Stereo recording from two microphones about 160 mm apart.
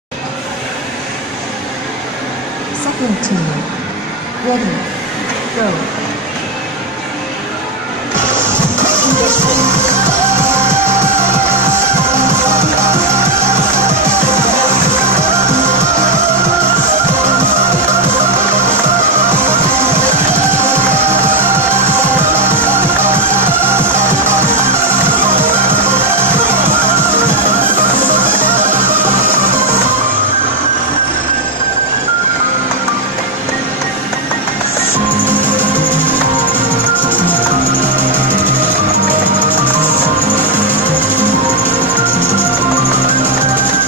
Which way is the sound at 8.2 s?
15° right (ahead or behind).